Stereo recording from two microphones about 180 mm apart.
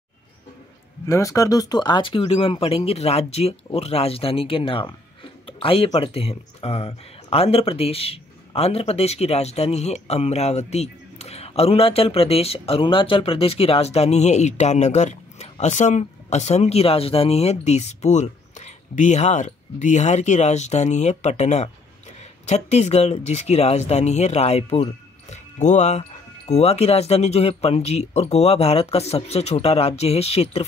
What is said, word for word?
नमस्कार दोस्तों, आज की वीडियो में हम पढ़ेंगे राज्य और राजधानी के नाम। तो आइए पढ़ते हैं। आंध्र प्रदेश आंध्र प्रदेश की राजधानी है अमरावती। अरुणाचल प्रदेश अरुणाचल प्रदेश की राजधानी है ईटानगर। असम असम की राजधानी है दिसपुर। बिहार बिहार की राजधानी है पटना। छत्तीसगढ़ जिसकी राजधानी है रायपुर। गोवा गोवा की राजधानी जो है पणजी। और गोवा भारत का सबसे छोटा राज्य है क्षेत्र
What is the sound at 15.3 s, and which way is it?
Speech, 40° left (ahead or behind).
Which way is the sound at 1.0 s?
20° left (ahead or behind).